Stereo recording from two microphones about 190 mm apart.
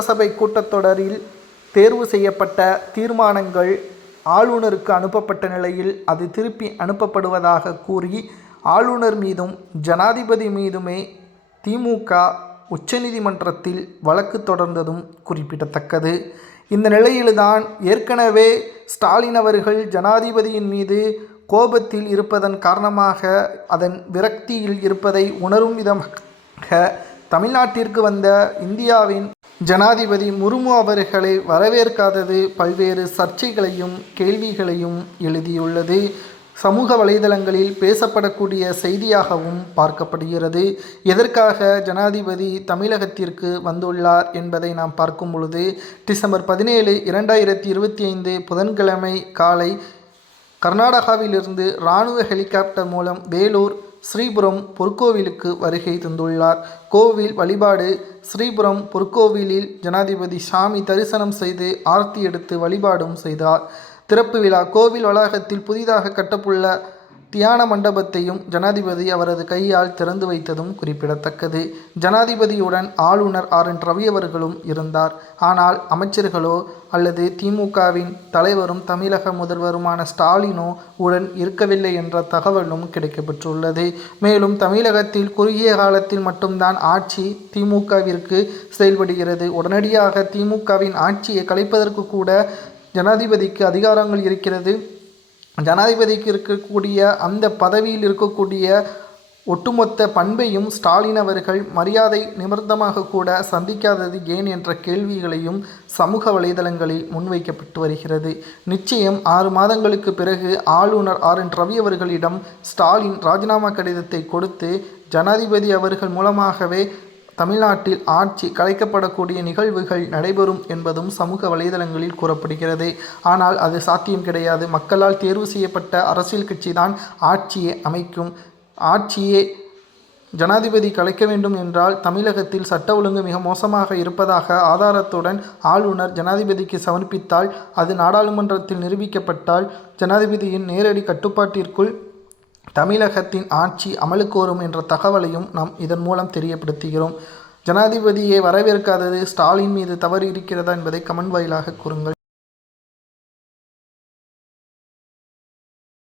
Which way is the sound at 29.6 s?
10° left (ahead or behind).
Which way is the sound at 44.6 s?
5° left (ahead or behind).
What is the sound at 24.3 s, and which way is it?
Speech, 45° left (ahead or behind).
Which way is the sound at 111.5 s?
10° left (ahead or behind).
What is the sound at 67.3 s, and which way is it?
A man's voice, 10° left (ahead or behind).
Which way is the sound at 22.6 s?
20° left (ahead or behind).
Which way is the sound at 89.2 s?
10° left (ahead or behind).